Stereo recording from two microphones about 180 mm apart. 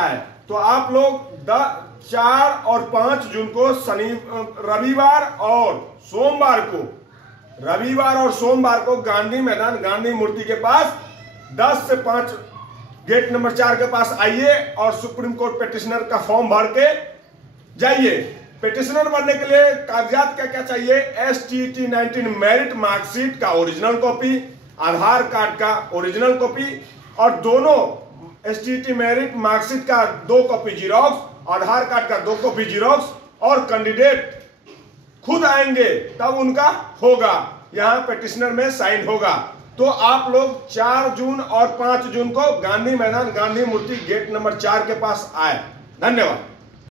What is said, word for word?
तो आप लोग चार और पांच जून को शनि रविवार और सोमवार को रविवार और सोमवार को गांधी मैदान गांधी मूर्ति के पास दस से पांच गेट नंबर चार के पास आइए और सुप्रीम कोर्ट पिटिशनर का फॉर्म भर के जाइए। पिटिशनर बनने के लिए कागजात क्या क्या चाहिए? S T T nineteen merit marksheet का ओरिजिनल कॉपी, आधार कार्ड का ओरिजिनल कॉपी और दोनों S T T merit marksheet का दो कॉपी जीरोक्स, आधार कार्ड का दो कॉपी जीरोक्स और कैंडिडेट खुद आएंगे तब उनका होगा, यहाँ पिटिशनर में साइन होगा। तो आप लोग चार जून और पांच जून को गांधी मैदान गांधी मूर्ति गेट नंबर चार के पास आए। धन्यवाद।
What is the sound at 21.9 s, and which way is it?
A man's voice, 15° right (ahead or behind).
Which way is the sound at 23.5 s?
20° right (ahead or behind).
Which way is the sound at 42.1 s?
15° right (ahead or behind).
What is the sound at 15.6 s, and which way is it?
A man's voice, 15° right (ahead or behind).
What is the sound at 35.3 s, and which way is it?
A man's voice, 15° right (ahead or behind).